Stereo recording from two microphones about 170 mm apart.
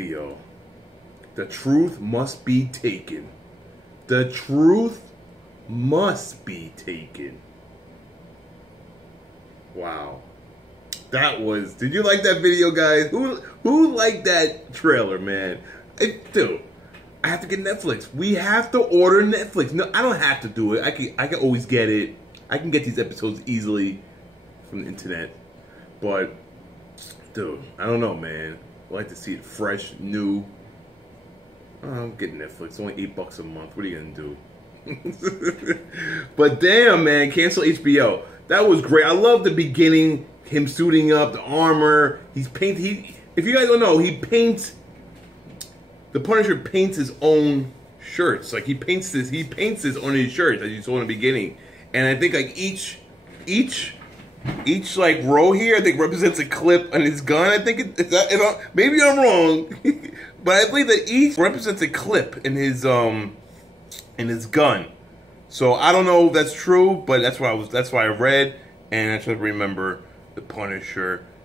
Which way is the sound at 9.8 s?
20° right (ahead or behind).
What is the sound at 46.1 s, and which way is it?
Speech, centre (ahead or behind).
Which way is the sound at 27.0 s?
15° right (ahead or behind).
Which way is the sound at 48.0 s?
Centre (ahead or behind).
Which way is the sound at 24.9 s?
15° right (ahead or behind).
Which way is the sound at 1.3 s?
15° right (ahead or behind).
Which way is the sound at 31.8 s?
15° right (ahead or behind).